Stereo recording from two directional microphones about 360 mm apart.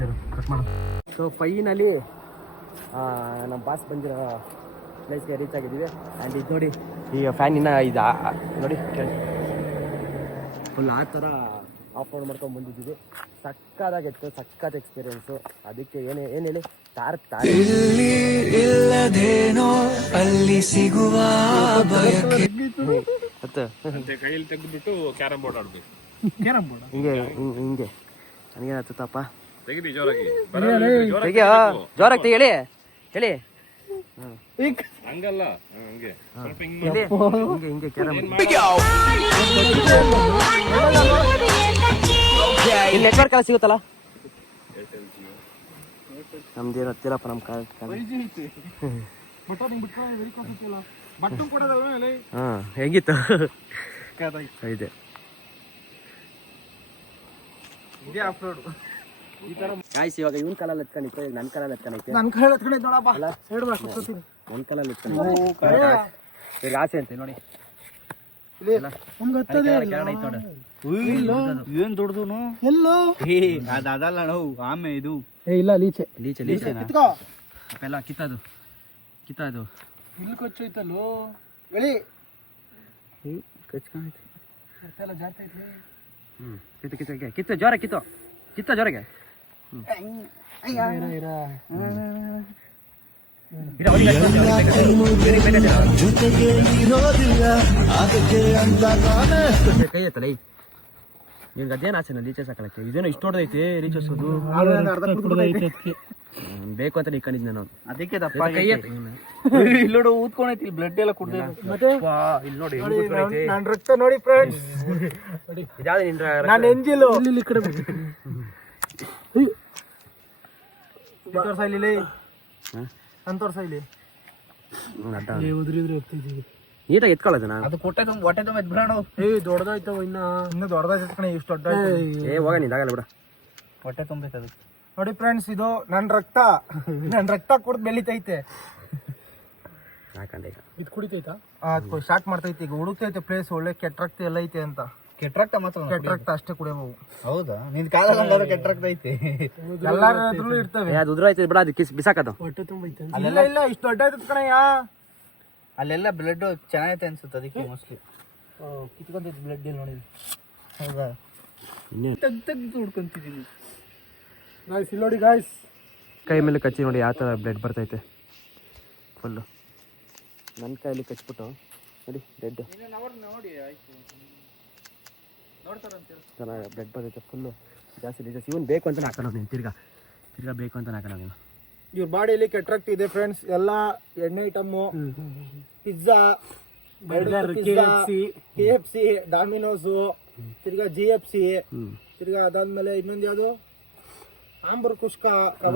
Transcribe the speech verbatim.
Cut ಮಾಡೋಣ. So finally ನಮ್ಮ boss ಬಂದಿರೋ ಪ್ಲೇಸ್ಗೆ ರೀಚ್ ಆಗಿದ್ದೀವಿ. ಆ್ಯಂಡ್ ಇದು ನೋಡಿ ಈ ಫ್ಯಾನ್ ಇನ್ನೂ ಇದು ನೋಡಿ ಫುಲ್ ಆ ಥರ ಆಫ್ ರೋಡ್ ಮಾಡ್ಕೊಂಡು ಬಂದಿದ್ದೀವಿ. ಸಕ್ಕದಾಗಿತ್ತು, ಸಕ್ಕತ್ ಎಕ್ಸ್ಪೀರಿಯೆನ್ಸು. ಅದಕ್ಕೆ ಏನೇ ಏನು ಹೇಳಿ ತಾರ್ ತಾರ್ ಇಲ್ಲದೇನೋ ಅಲ್ಲಿ ಸಿಗುವ ಬಯಕೆ ಮತ್ತೆ ಕೈಯಲ್ಲಿ ತೆಗೆದ್ಬಿಟ್ಟು ಕ್ಯಾರಮ್ ಬೋರ್ಡ್ ಆಡ್ಬೇಕು. ಕ್ಯಾರಮ್ ಬೋರ್ಡ್ ಹಿಂಗೆ ಹಿಂಗೆ ನನಗೇನಾಗ್ತಪ್ಪ ತೆಗಿದಿ ಜೋರಾಗಿ ತೆಗಿಯ ಜೋರಾಗಿ ತೆಗಿ ಹೇಳಿ ಹೇಳಿ ಹಂಗಲ್ಲ ಹಂಗೆ ಸ್ವಲ್ಪ ಹಿಂಗೆ ಹಿಂಗೆ ಹಿಂಗೆ ಕ್ಯಾರಮ್ ಇಲ್ಲಿ ನೆಟ್ವರ್ಕ್ ಎಲ್ಲ ಸಿಗುತ್ತಲ್ಲ. ನಮ್ದೇನು ಹತ್ತಿರಪ್ಪ ನಮ್ಮ ಕಾಲ ಹಾಂ ಹೆಂಗಿತ್ತು ಇದೆ ಗಾಯ್ಸ್. ಇವಾಗ ಇವನ್ ಕಾಲಲ್ಲಿ ಹತ್ಕೊಂಡಿತ್ತು, ಈಗ ನನ್ನ ಕಾಲಲ್ಲಿ ಹತ್ಕೊಂಡೈತೆ. ನನ್ನ ಕಾಲಲ್ಲಿ ಹತ್ಕೊಂಡೈತೆ ನೋಡಪ್ಪ, ಒಂದ್ ಕಾಲಲ್ಲಿ ಹತ್ಕೊಂಡೈತೆ. ಆಸೆ ಅಂತೆ ನೋಡಿ ಏನ್ ದೊಡ್ಡದು ಎಲ್ಲೋ ಅದಲ್ಲ ನಾವು ಆಮೆ ಇದು ಇಲ್ಲ ಲೀಚೆ ಲೀಚೆ ಲೀಚೆ ಅಪ್ಪೆಲ್ಲ ಕಿತ್ತದು ಕಿತ್ತದು ಇಲ್ಲಿ ಕೊಚ್ಚೋಯ್ತಲ್ಲೋ ಬೆಳಿ ಕಚ್ಕೊಂಡೈತೆ ಎಲ್ಲ ಜಾಸ್ತಿ ಐತಿ. ಹ್ಮ್ ಕಿತ್ತು ಕಿತ್ತ ಕಿತ್ತ ಜ್ವರ ಕಿತ್ತು ಕಿತ್ತ ಜ್ವರಗೆ ಕೈ ಐತಲ್ಲ ನಿಮ್ಗೆ ಅದೇನು ಆಸೆನ ರೀಚಾರ್ಜ್ ಹಾಕಳಕ್ಕೆ? ಇದೇನೋ ಇಷ್ಟು ಹೊಡೆದೈತೆ ರೀಚಾರ್ಜ್ ಬೇಕು ಅಂತ ಇಟ್ಕೊಂಡಿದ್ದೆ ನಾನು. ಅದಕ್ಕೆ ಇಲ್ಲಿ ನೋಡಿ ಊದ್ಕೊಂಡೈತಿ, ಬ್ಲಡ್ ಎಲ್ಲ ಕುಡ್ದೈತೆ. ಇಲ್ಲಿ ನೋಡಿ ನನ್ನ ರಕ್ತ ನೋಡಿ ಫ್ರೆಂಡ್ಸ್, ಇದಾದ ನಾನು ಎಂಜಿಲು ಇಲ್ಲಿ ಕಡೆ ತೋರ್ಸ ಇಲ್ಲಿ ನಾನು ತೋರ್ಸ ಇಲ್ಲಿ ಉದ್ರಿದ್ರೆ ಹೋಗ್ತಿದ್ದೀವಿ. ನೀಟಾಗಿ ಎತ್ಕೊಳ್ಳೋದು ನಾನು ಅದು ಕೊಟ್ಟೆ ತುಂಬ ಹೊಟ್ಟೆ ತುಂಬ ಎದ್ಬಿಡೋಣ. ಏ ದೊಡ್ಡದಾಯ್ತವ ಇನ್ನ ಇನ್ನು ದೊಡ್ಡದಾಯ್ತು ಇಷ್ಟು ದೊಡ್ಡ ಏ ಹೋಗ ನೀದಾಗಲ್ಲ ಬಿಡ, ಹೊಟ್ಟೆ ತುಂಬೈತೆ ಅದು. ನೋಡಿ ಫ್ರೆಂಡ್ಸ್, ಇದು ನನ್ನ ರಕ್ತ ನನ್ನ ರಕ್ತ ಕುಡ್ದು ಬೆಳಿತೈತೆ. ಇದು ಕುಡಿತೈತಾ? ಸ್ಟಾರ್ಟ್ ಮಾಡ್ತೈತೆ ಈಗ, ಹುಡುಕ್ತೈತೆ ಪ್ಲೇಸ್ ಒಳ್ಳೆ ಕೆಟ್ಟ ರಕ್ತ ಎಲ್ಲ ಐತೆ ಅಂತ. ಕೆಟ್ಟ ರಕ್ತ ಮಾತ್ರ ಕೆಟ್ಟ ರಕ್ತ ಅಷ್ಟೇ ಕುಡಿಯಬಹುದು. ಹೌದಾ? ನಿನ್ ಕಾಲ ಕೆಟ್ಟ ರಕ್ತ ಐತೆ, ಎಲ್ಲಾದ್ರೂ ಇರ್ತವೆ. ಅದು ಉದುರಾಯ್ತದೆ ಬಿಡ, ಅದು ಕಿಸ್ ಬಿಸಾಕದು. ಹೊಟ್ಟೆ ತುಂಬೈತೆ ಅಲ್ಲೆಲ್ಲ ಇಲ್ಲ, ಇಷ್ಟು ದೊಡ್ಡ ಆಯ್ತದ ಕಣಯ್ಯ. ಅಲ್ಲೆಲ್ಲ ಬ್ಲಡ್ ಚೆನ್ನಾಗೈತೆ ಅನ್ಸುತ್ತೆ, ಅದಕ್ಕೆ ಮೋಸ್ಟ್ಲಿ ಕಿತ್ಕೊಂತೈತೆ ಬ್ಲಡ್ ಇಲ್ಲಿ ನೋಡಿ. ಹೌದಾ? ತೆಗ್ದು ತೆಗ್ದು ಹುಡ್ಕೊಂತಿದ್ದೀನಿ ಗಾಯ್ಸ್. ಇಲ್ಲಿ ನೋಡಿ ಗಾಯ್ಸ್, ಕೈ ಮೇಲೆ ಕಚ್ಚಿ ನೋಡಿ ಯಾವ ಥರ ಬ್ಲಡ್ ಬರ್ತೈತೆ ಫುಲ್ಲು. ನನ್ನ ಕೈಯಲ್ಲಿ ಕಚ್ಬಿಟ್ಟು ನೋಡಿ ಬ್ಲಡ್ ಚೆನ್ನಾಗಿ ಬ್ಲಡ್ ಬರ್ತೈತೆ ಫುಲ್ಲು ಜಾಸ್ತಿ ಲೀಚಸ್. ಇವನ್ ಬೇಕು ಅಂತ ಹಾಕೋಣ ನೀನು, ತಿರ್ಗಾ ತಿರ್ಗಾ ಬೇಕು ಅಂತ ಹಾಕೋಣ ನೀನು. ಇವ್ರ ಬಾಡಿಯಲ್ಲಿ ಕೆಟ್ಟ ರಕ್ತ ಇದೆ ಫ್ರೆಂಡ್ಸ್. ಎಲ್ಲ ಎಣ್ಣೆ item, pizza, K F C, Domino's, ತಿರ್ಗಾ ಜಿ ಎಫ್ ಸಿ, ತಿರ್ಗಾ ಅದಾದ್ಮೇಲೆ ಇನ್ನೊಂದು ಯಾವುದು ಆಂಬರ್ ಕುಷ್ಕ.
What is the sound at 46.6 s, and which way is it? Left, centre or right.
Speech, centre.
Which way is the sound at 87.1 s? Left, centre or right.
Centre.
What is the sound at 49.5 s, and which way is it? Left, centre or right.
Speech, left.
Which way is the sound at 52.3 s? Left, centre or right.
Centre.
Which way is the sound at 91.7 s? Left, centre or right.
Centre.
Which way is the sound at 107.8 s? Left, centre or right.
Centre.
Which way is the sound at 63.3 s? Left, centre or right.
Centre.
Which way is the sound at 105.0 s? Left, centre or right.
Right.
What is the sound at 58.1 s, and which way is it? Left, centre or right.
Speech, centre.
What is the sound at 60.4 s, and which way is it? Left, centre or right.
Speech, centre.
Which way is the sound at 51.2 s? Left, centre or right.
Left.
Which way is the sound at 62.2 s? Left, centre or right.
Left.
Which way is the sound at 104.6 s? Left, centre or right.
Centre.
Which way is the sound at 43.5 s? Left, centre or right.
Centre.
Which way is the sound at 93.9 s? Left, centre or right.
Centre.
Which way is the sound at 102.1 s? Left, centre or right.
Right.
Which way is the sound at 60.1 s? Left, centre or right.
Centre.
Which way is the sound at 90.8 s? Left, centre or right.
Centre.